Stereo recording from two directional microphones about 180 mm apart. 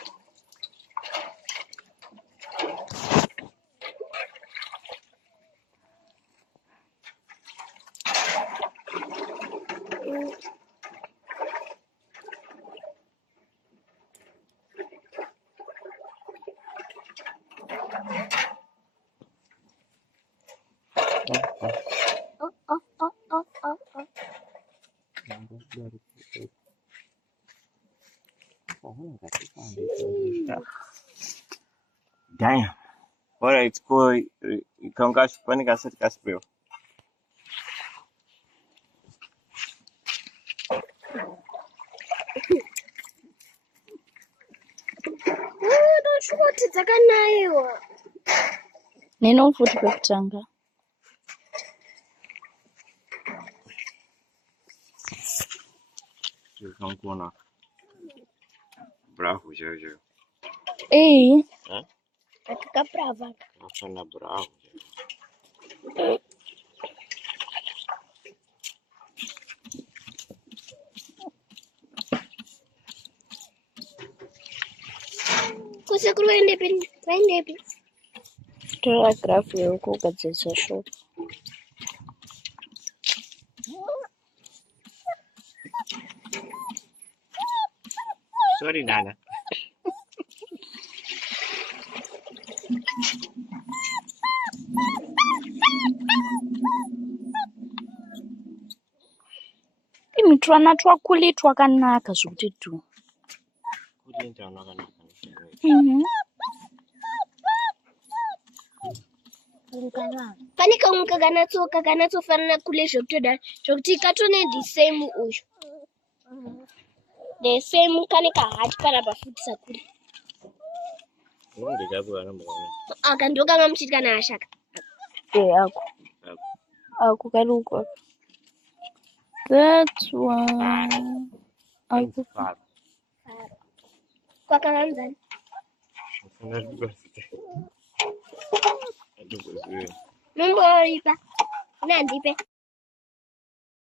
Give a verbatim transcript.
Damn. Alright, chukua ikaonga shupani kaseti kasipeo. Ndo shoti dzakanayo. Neno futhi kwekutanga. Kankona. Bravo, Jojo. Eh. Hã? Fica brava. Nossa, na bravo. Cosa cruende per prende. Tra grafio ko gadza shop. Sorry, Nana. Imi twana twakuli twakanaka zvokuti tu. Kuli twakanaka. Mhm. Panika unga kana tsoka kana tsofanana kule zvokutoda zvokuti katone the same uyu. The same kanika hati pana bafutisa kule. Ndio gabu anamboona. Akandoka ngamchika na ashaka. Eh ako. Ako kaluko. That's one. Ako far. Kwa kanza. Mungu ipa. Nandi pe.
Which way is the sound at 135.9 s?
30° right (ahead or behind).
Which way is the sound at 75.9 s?
65° right (ahead or behind).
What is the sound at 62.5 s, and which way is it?
Speech, 65° right (ahead or behind).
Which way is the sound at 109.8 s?
30° right (ahead or behind).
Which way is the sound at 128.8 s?
25° right (ahead or behind).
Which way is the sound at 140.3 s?
60° right (ahead or behind).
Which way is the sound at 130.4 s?
30° right (ahead or behind).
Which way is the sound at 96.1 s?
Centre (ahead or behind).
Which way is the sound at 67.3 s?
20° right (ahead or behind).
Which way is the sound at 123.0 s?
50° right (ahead or behind).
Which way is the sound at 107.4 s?
5° right (ahead or behind).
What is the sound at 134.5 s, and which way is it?
A woman's voice, 25° right (ahead or behind).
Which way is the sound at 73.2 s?
65° right (ahead or behind).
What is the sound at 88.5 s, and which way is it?
Bow-wow, 10° right (ahead or behind).